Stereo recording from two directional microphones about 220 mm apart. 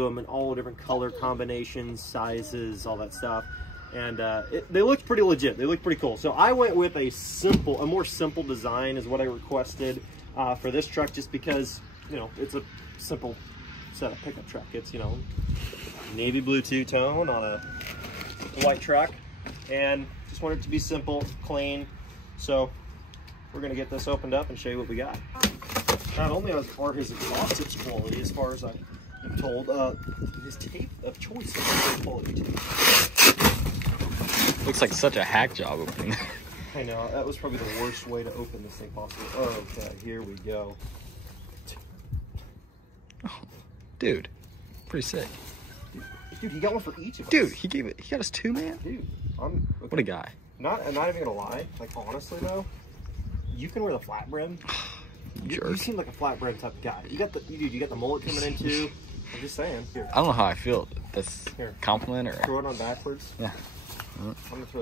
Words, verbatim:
them in all different color combinations, sizes, all that stuff. And uh, it, they looked pretty legit. They looked pretty cool. So I went with a simple, a more simple design is what I requested uh, for this truck, just because, you know, it's a simple set of pickup truck. It's, you know, navy blue two-tone on a white truck, and just wanted it to be simple, clean. So we're going to get this opened up and show you what we got. Not only are his exhaust tips quality, as far as I'm told, uh, his tape of choice is quality too. Looks like such a hack job opening. I know, that was probably the worst way to open this thing possible. Oh, okay, here we go. Oh, dude, pretty sick. Dude, dude, he got one for each of us. Dude, he gave it. He got us two, man. Dude, I'm. Okay. What a guy. Not, I'm not even gonna lie. Like honestly though, you can wear the flat brim. you, you seem like a flat brim type of guy. You got the, you dude, you got the mullet coming in too. I'm just saying. Here. I don't know how I feel. That's here. Compliment or throw it on backwards. Yeah. I'm gonna throw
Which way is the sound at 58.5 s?
5° left (ahead or behind).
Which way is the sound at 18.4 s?
30° left (ahead or behind).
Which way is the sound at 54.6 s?
5° left (ahead or behind).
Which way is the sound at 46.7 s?
10° left (ahead or behind).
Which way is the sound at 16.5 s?
45° left (ahead or behind).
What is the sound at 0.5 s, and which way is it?
Speech, 15° left (ahead or behind).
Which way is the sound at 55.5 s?
10° left (ahead or behind).